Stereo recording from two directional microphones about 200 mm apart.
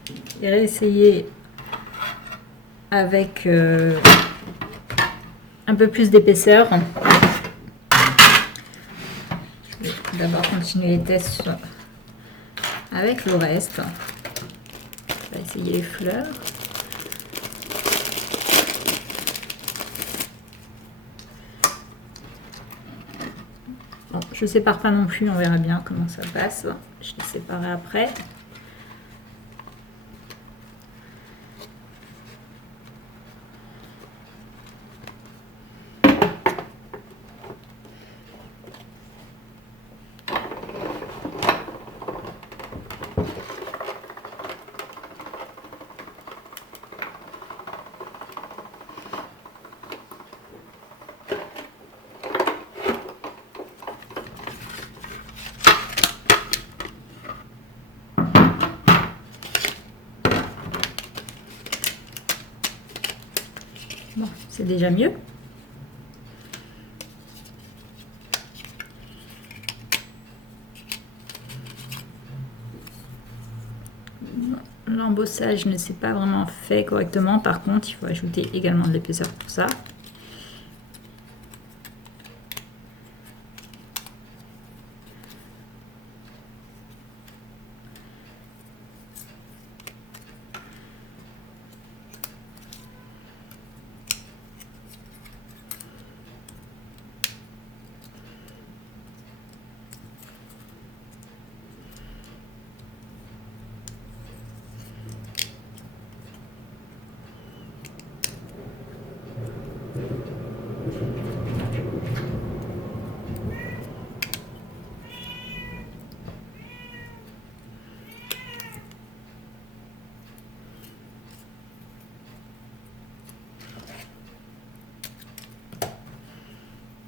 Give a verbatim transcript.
et réessayer avec euh, un peu plus d'épaisseur. Je vais d'abord continuer les tests avec le reste. Je vais essayer les fleurs. Bon, je ne sépare pas non plus, on verra bien comment ça passe. Je les séparerai après. Bon, c'est déjà mieux. L'embossage ne s'est pas vraiment fait correctement. Par contre, il faut ajouter également de l'épaisseur pour ça.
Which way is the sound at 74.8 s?
90° left.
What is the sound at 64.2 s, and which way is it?
Speech, 90° left.